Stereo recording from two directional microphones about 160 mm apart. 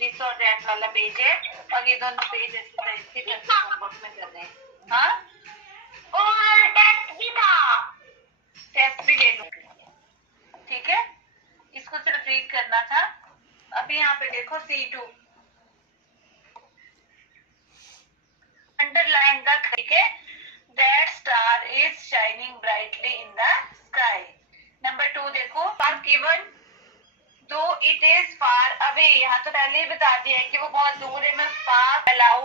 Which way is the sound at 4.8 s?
30° right (ahead or behind).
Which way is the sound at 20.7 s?
20° right (ahead or behind).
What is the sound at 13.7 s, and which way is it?
Speech, 5° left (ahead or behind).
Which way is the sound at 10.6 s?
20° right (ahead or behind).